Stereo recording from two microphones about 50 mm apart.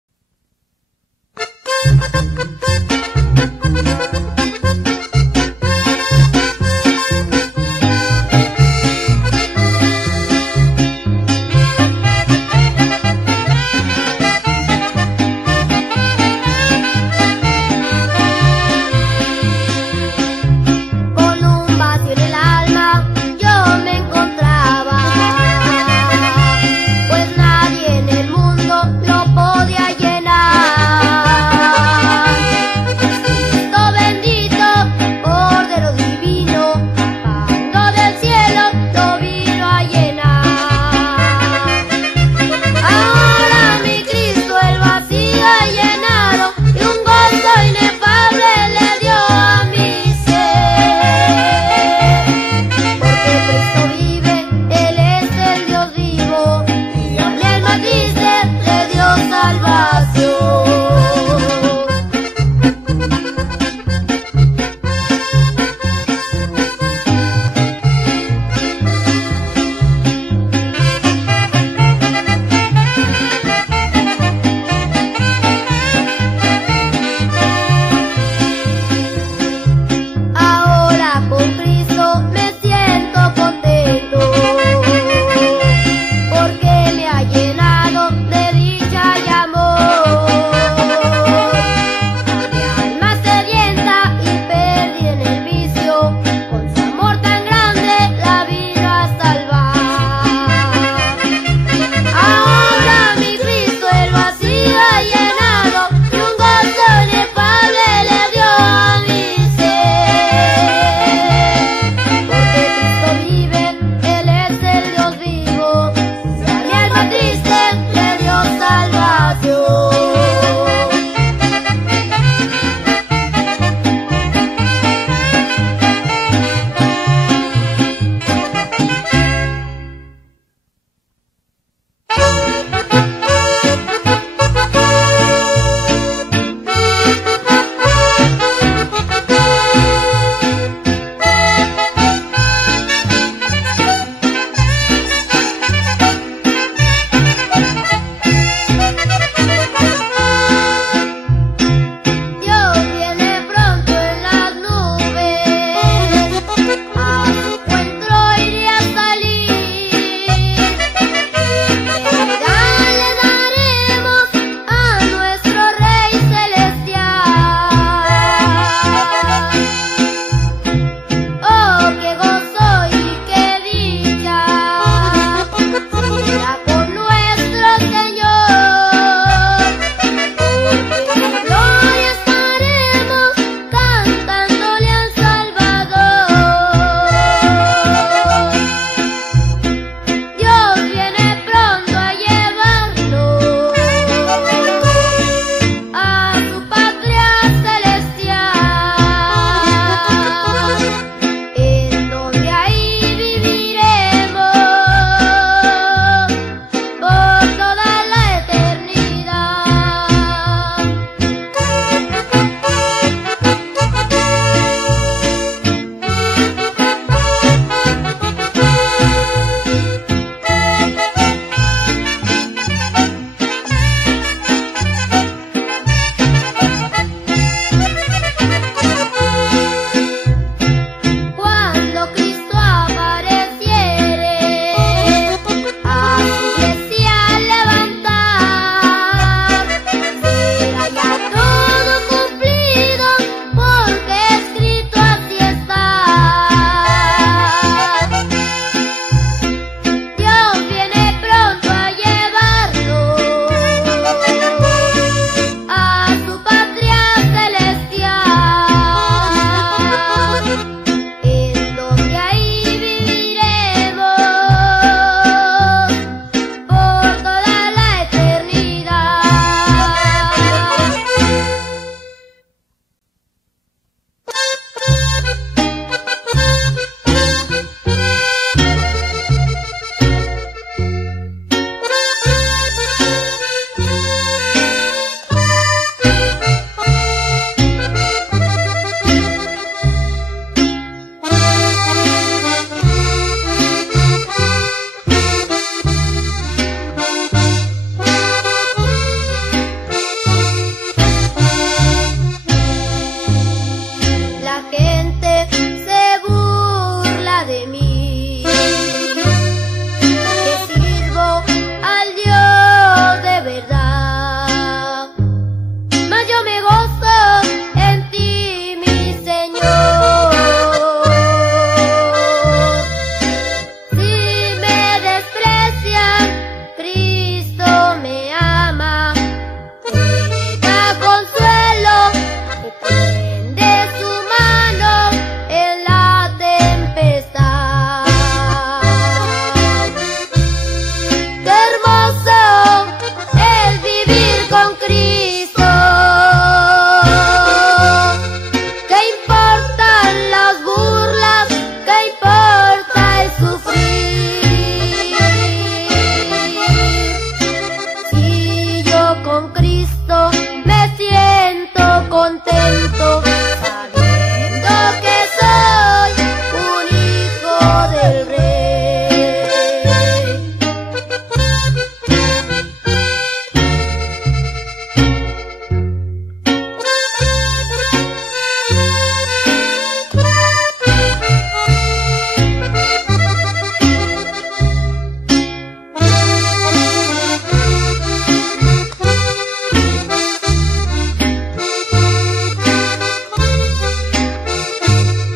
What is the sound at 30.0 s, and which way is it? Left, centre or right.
Music, left.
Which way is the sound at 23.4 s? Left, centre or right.
Centre.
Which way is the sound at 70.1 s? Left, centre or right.
Left.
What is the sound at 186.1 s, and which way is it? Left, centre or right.
Music, left.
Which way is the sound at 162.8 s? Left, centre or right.
Left.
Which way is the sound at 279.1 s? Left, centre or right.
Centre.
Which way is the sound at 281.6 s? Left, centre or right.
Centre.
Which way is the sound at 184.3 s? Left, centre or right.
Centre.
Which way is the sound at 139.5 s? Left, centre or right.
Left.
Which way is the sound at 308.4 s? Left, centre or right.
Centre.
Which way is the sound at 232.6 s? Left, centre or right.
Left.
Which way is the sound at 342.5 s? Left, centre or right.
Centre.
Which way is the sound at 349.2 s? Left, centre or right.
Left.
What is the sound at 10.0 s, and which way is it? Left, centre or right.
Music, centre.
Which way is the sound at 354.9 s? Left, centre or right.
Centre.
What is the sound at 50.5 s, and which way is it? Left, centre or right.
Music, left.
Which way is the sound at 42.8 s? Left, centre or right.
Centre.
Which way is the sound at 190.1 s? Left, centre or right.
Left.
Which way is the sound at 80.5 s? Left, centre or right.
Left.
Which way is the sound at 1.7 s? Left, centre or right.
Left.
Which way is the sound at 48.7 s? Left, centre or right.
Centre.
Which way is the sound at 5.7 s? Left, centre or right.
Left.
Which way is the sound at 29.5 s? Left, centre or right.
Centre.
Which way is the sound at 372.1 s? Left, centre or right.
Left.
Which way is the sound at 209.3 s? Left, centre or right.
Left.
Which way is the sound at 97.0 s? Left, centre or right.
Left.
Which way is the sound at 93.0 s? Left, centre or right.
Left.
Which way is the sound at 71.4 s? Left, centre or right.
Left.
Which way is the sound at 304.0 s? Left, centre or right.
Left.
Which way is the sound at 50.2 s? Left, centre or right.
Centre.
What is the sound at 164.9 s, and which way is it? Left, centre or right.
Music, centre.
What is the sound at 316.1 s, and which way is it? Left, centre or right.
Music, left.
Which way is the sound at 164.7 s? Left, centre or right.
Centre.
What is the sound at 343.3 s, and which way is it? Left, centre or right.
Music, left.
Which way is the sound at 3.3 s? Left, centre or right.
Left.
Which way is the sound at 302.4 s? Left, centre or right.
Centre.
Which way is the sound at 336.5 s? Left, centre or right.
Centre.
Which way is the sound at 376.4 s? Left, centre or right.
Left.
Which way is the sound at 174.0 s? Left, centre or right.
Left.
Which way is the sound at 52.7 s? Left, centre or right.
Centre.